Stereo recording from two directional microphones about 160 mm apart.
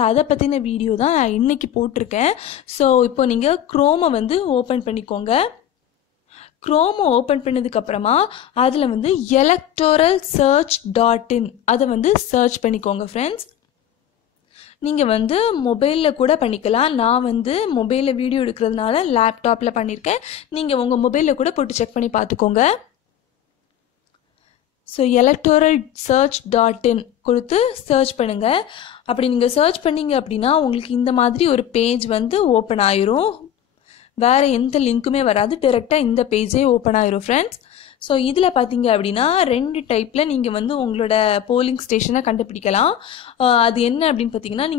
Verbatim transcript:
அதை பற்றின வீடியோ தான் நான் இன்றைக்கி போட்டிருக்கேன். ஸோ இப்போ நீங்கள் க்ரோமை வந்து ஓப்பன் பண்ணிக்கோங்க. க்ரோமை ஓப்பன் பண்ணதுக்கப்புறமா அதில் வந்து எலக்டோரல் சர்ச் டாட் இன் அதை வந்து சர்ச் பண்ணிக்கோங்க ஃப்ரெண்ட்ஸ். நீங்கள் வந்து மொபைலில் கூட பண்ணிக்கலாம். நான் வந்து மொபைலில் வீடியோ எடுக்கிறதுனால லேப்டாப்பில் பண்ணியிருக்கேன். நீங்கள் உங்கள் மொபைலில் கூட போட்டு செக் பண்ணி பார்த்துக்கோங்க. So electoral search dot in கொடுத்து சர்ச் பண்ணுங்கள். அப்படி நீங்கள் சர்ச் பண்ணிங்க அப்படின்னா உங்களுக்கு இந்த மாதிரி ஒரு பேஜ் வந்து ஓப்பன் ஆயிரும். வேறு எந்த லிங்க்குமே வராது, டைரெக்டாக இந்த பேஜே ஓப்பன் ஆயிரும் ஃப்ரெண்ட்ஸ். ஸோ இதில் பார்த்தீங்க அப்படின்னா ரெண்டு டைப்பில் நீங்கள் வந்து உங்களோட போலிங் ஸ்டேஷனை கண்டுபிடிக்கலாம். அது என்ன அப்படின்னு பார்த்தீங்கன்னா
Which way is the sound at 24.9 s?
45° left (ahead or behind).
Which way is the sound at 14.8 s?
40° left (ahead or behind).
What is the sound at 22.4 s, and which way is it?
Speech, 45° left (ahead or behind).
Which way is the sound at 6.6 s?
40° left (ahead or behind).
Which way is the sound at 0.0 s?
40° left (ahead or behind).